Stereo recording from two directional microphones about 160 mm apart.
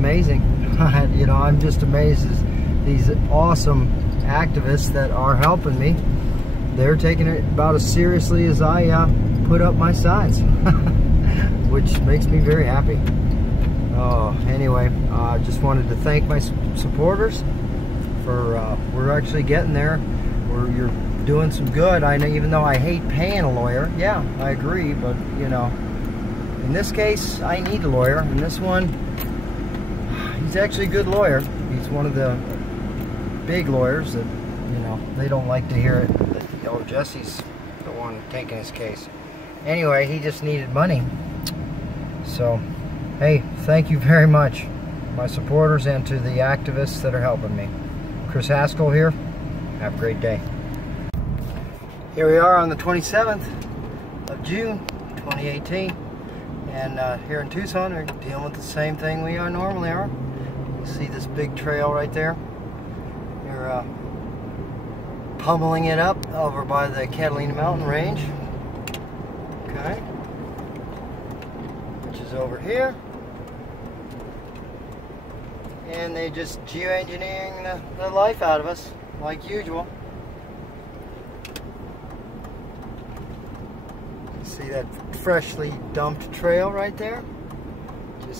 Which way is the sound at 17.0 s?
5° right (ahead or behind).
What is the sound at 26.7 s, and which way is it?
Speech, 10° right (ahead or behind).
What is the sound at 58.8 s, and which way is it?
Speech, 5° right (ahead or behind).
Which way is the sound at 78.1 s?
5° left (ahead or behind).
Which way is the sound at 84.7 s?
15° right (ahead or behind).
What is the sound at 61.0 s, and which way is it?
Speech, 5° right (ahead or behind).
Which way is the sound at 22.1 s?
10° right (ahead or behind).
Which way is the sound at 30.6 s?
10° right (ahead or behind).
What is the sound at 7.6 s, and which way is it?
Speech, 10° right (ahead or behind).